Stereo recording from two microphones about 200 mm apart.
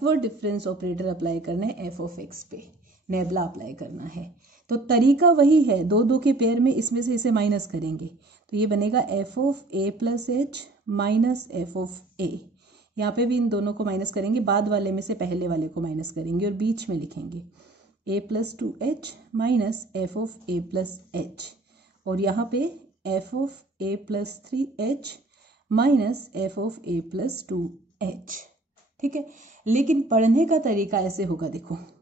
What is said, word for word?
वो difference operator apply करना है एफ ऑफ एक्स पे, नेबला अप्लाई करना है। तो तरीका वही है, दो दो के पेयर में इसमें से इसे माइनस करेंगे तो ये बनेगा F of A plus H minus F of ए। यहाँ पे भी इन दोनों को माइनस करेंगे, बाद वाले में से पहले वाले को माइनस करेंगे और बीच में लिखेंगे ए plus two H minus F of A plus H, और यहाँ पे F of A plus three H minus F of A plus two H. ठीक है, लेकिन पढ़ने का तरीका ऐसे होगा, देखो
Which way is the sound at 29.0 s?
40° right (ahead or behind).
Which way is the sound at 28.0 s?
45° right (ahead or behind).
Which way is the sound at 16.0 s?
55° right (ahead or behind).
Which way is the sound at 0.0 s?
55° right (ahead or behind).